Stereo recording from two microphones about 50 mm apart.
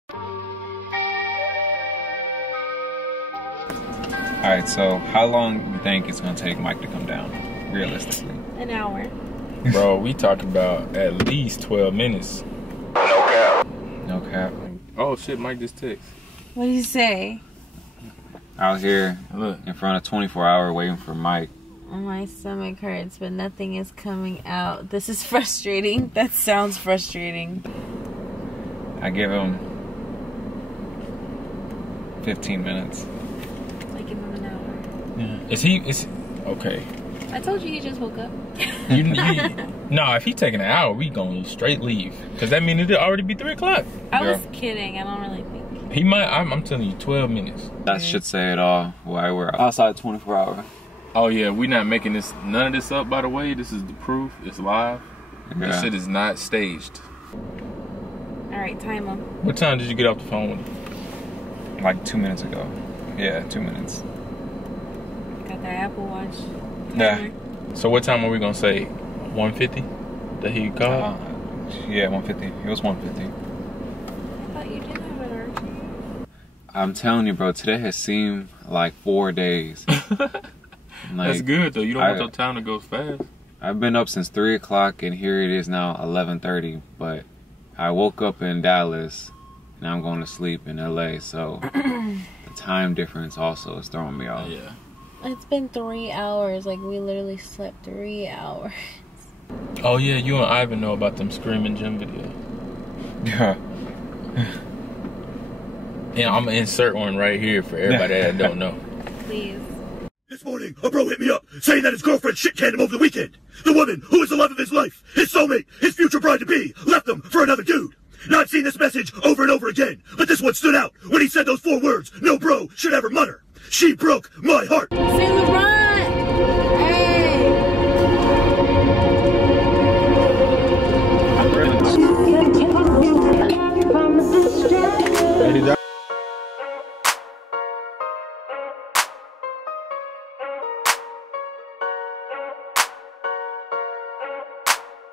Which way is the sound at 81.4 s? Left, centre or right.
Centre.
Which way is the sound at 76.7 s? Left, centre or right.
Left.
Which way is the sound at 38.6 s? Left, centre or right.
Left.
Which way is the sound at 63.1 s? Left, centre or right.
Centre.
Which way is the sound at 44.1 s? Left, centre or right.
Centre.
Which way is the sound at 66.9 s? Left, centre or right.
Centre.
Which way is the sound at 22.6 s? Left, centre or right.
Centre.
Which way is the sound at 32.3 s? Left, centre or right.
Centre.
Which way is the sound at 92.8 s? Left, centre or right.
Left.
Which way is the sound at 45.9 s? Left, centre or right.
Left.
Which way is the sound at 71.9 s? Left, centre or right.
Centre.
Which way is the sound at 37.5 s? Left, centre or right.
Centre.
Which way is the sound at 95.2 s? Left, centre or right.
Centre.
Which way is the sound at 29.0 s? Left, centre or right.
Centre.